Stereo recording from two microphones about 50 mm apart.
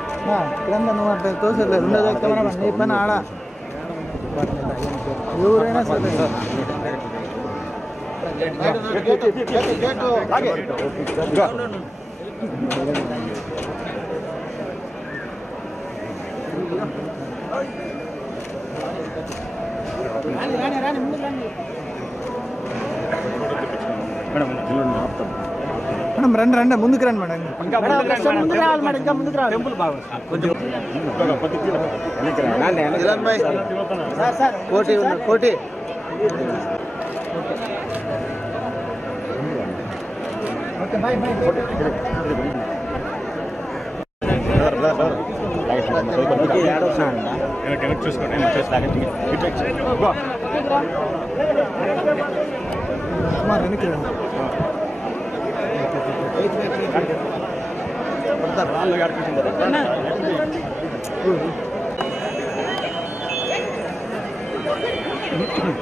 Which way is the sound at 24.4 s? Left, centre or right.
Centre.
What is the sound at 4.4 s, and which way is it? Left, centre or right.
Speech, centre.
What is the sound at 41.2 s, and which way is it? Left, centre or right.
Speech, centre.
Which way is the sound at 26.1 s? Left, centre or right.
Centre.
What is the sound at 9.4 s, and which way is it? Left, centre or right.
Speech, centre.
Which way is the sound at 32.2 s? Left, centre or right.
Centre.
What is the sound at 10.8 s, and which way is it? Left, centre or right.
Speech, left.